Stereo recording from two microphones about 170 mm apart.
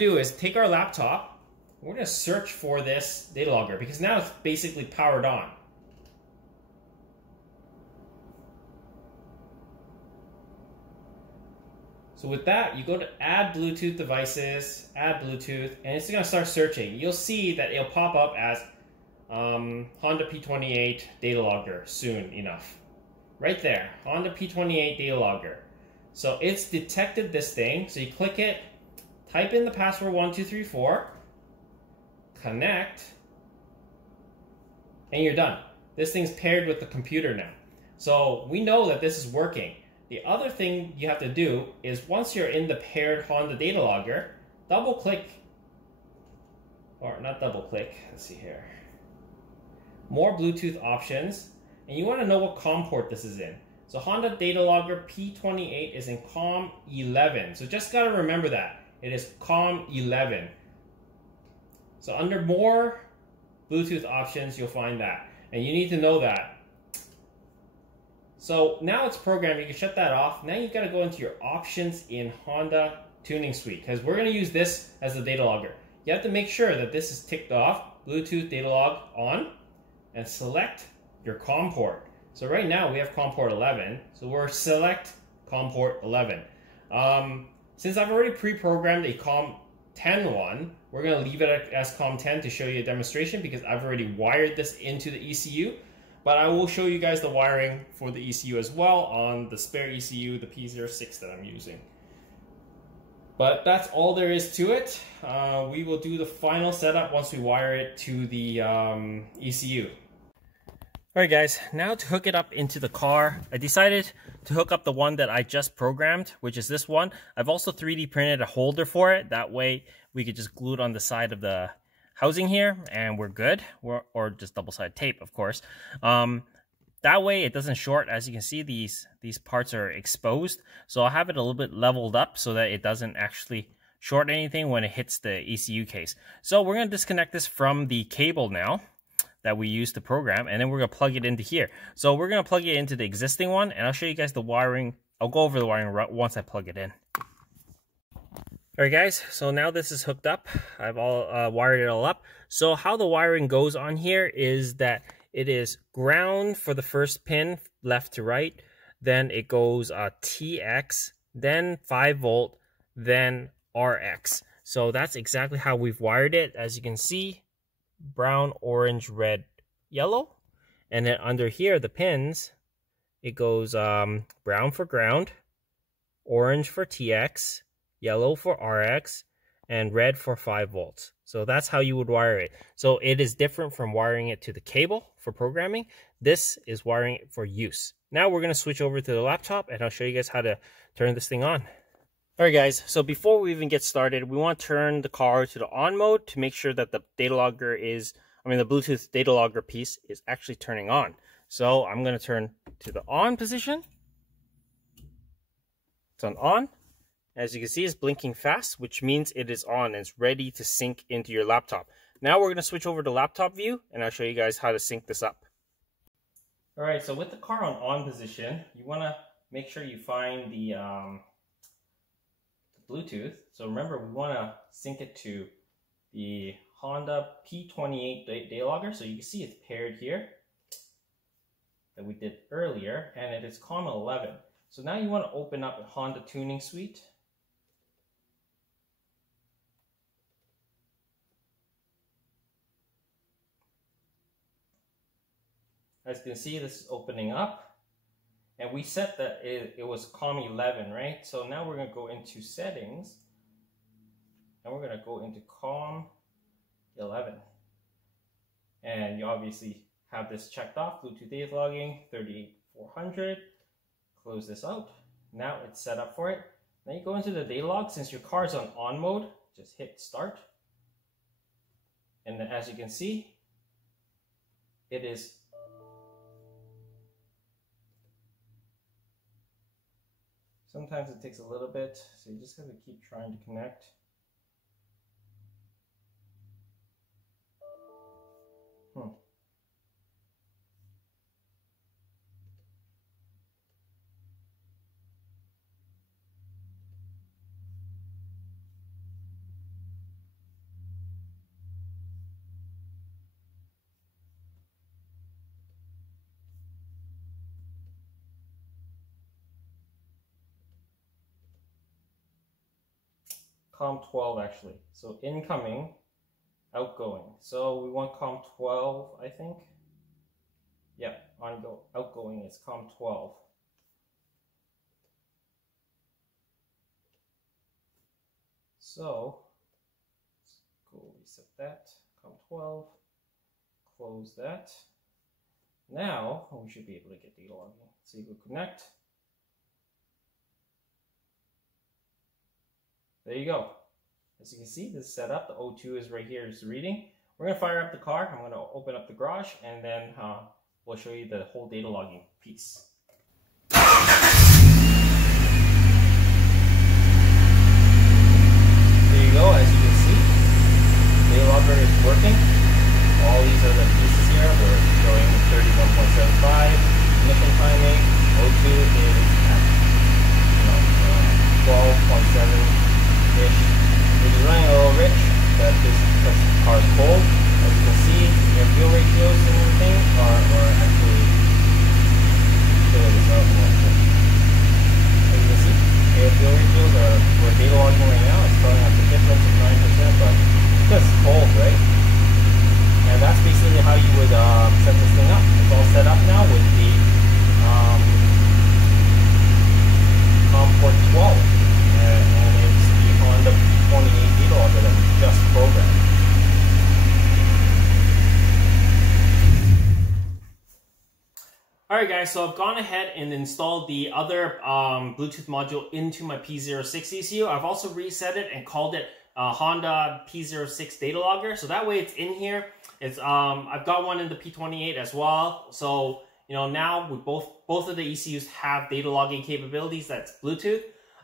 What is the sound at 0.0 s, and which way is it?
Speech, 80° right.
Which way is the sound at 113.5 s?
10° right (ahead or behind).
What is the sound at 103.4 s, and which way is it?
Speech, 80° right.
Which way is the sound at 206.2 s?
5° left (ahead or behind).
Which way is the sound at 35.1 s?
70° right (ahead or behind).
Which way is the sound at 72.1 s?
65° right (ahead or behind).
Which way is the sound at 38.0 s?
70° right (ahead or behind).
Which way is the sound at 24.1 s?
70° right (ahead or behind).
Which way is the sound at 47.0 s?
65° right (ahead or behind).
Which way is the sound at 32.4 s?
65° right (ahead or behind).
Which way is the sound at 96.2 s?
75° right (ahead or behind).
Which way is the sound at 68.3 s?
70° right (ahead or behind).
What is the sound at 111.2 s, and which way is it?
Speech, 15° right (ahead or behind).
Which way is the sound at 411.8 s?
5° right (ahead or behind).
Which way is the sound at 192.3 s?
Centre (ahead or behind).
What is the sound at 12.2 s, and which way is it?
Speech, 70° right (ahead or behind).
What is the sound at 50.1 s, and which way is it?
Speech, 70° right (ahead or behind).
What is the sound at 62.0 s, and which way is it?
Speech, 70° right (ahead or behind).